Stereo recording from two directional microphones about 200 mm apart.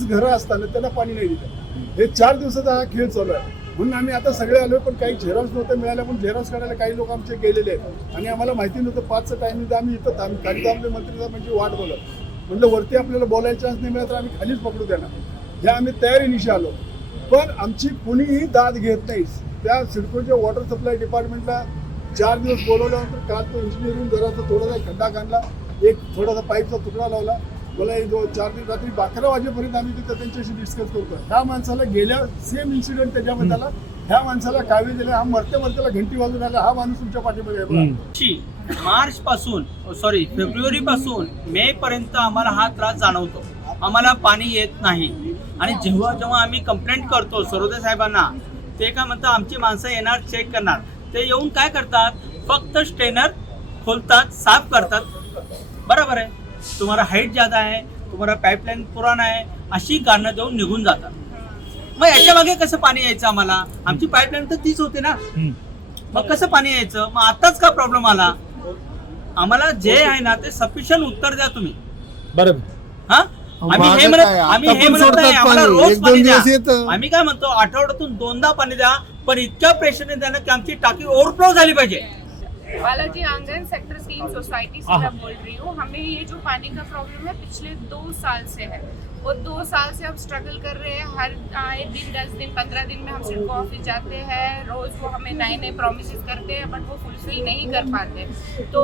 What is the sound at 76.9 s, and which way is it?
A man's voice, 10° right (ahead or behind).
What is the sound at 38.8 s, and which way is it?
A man's voice, 10° right (ahead or behind).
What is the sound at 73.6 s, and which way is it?
Speech, 30° right (ahead or behind).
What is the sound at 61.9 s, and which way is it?
A man's voice, 5° right (ahead or behind).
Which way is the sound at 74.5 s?
10° right (ahead or behind).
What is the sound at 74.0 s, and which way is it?
A man's voice, 10° right (ahead or behind).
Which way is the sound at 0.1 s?
15° right (ahead or behind).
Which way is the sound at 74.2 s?
30° right (ahead or behind).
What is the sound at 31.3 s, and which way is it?
A man's voice, 10° right (ahead or behind).